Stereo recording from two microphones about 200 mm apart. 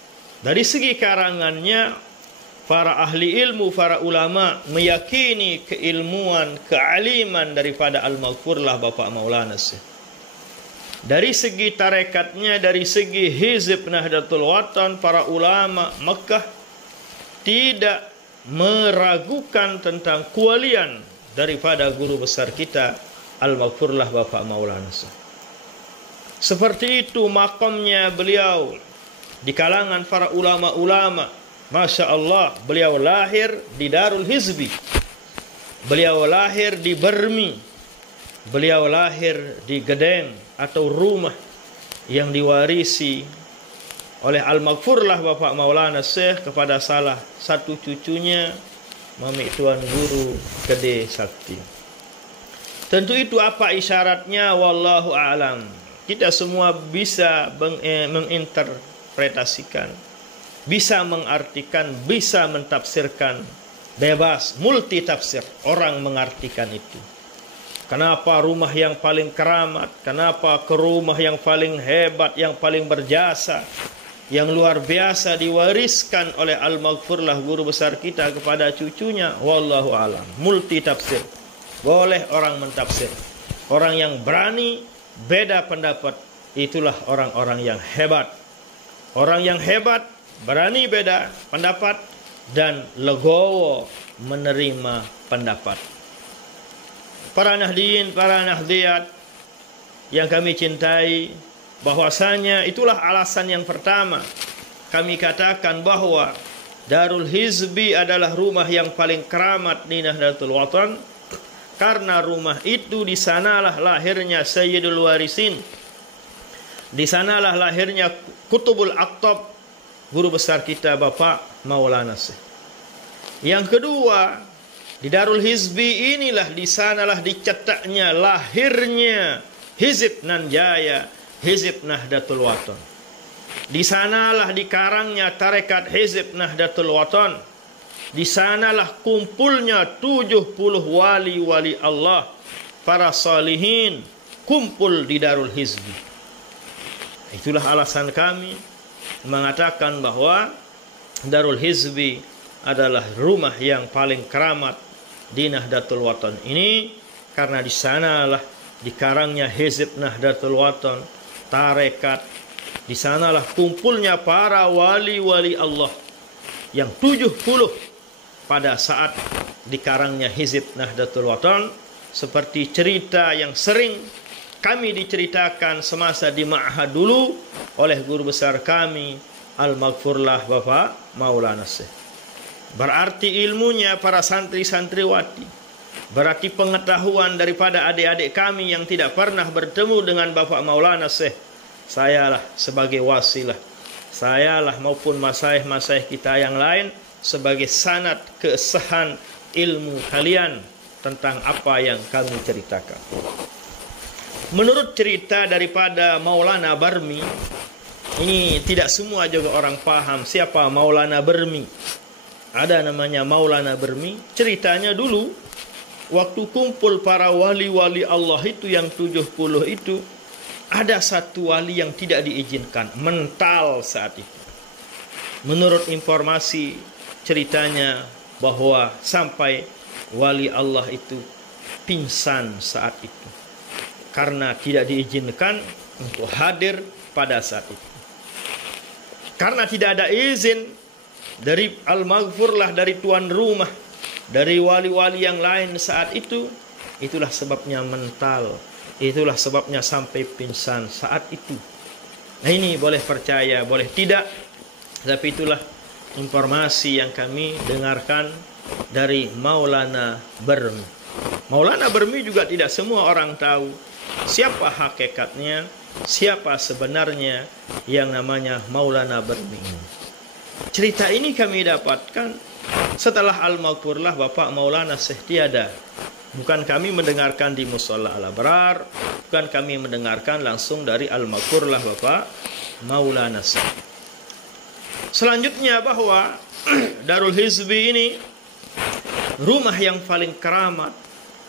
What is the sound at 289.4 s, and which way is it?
A man's voice, 55° right (ahead or behind).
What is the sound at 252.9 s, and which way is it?
Speech, 70° right (ahead or behind).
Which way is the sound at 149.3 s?
65° right (ahead or behind).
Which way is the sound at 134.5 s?
55° right (ahead or behind).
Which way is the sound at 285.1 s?
50° right (ahead or behind).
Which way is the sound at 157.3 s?
65° right (ahead or behind).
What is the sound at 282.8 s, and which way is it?
Speech, 75° right (ahead or behind).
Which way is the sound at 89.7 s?
45° right (ahead or behind).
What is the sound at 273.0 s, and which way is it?
A man's voice, 80° right.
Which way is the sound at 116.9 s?
55° right (ahead or behind).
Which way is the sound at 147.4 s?
65° right (ahead or behind).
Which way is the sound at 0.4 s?
45° right (ahead or behind).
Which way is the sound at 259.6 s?
70° right (ahead or behind).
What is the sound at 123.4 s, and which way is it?
A man's voice, 55° right (ahead or behind).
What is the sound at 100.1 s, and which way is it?
A man's voice, 50° right (ahead or behind).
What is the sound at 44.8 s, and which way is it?
A man's voice, 45° right (ahead or behind).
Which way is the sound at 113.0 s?
55° right (ahead or behind).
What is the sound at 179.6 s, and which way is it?
A man's voice, 60° right (ahead or behind).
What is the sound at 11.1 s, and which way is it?
A man's voice, 45° right (ahead or behind).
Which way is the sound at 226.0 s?
60° right (ahead or behind).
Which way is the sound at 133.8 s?
60° right (ahead or behind).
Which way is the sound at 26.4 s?
50° right (ahead or behind).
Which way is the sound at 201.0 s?
60° right (ahead or behind).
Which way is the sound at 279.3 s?
55° right (ahead or behind).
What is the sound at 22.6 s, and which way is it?
Speech, 50° right (ahead or behind).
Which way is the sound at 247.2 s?
55° right (ahead or behind).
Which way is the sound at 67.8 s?
50° right (ahead or behind).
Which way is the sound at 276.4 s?
75° right (ahead or behind).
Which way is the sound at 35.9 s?
45° right (ahead or behind).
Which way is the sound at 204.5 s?
55° right (ahead or behind).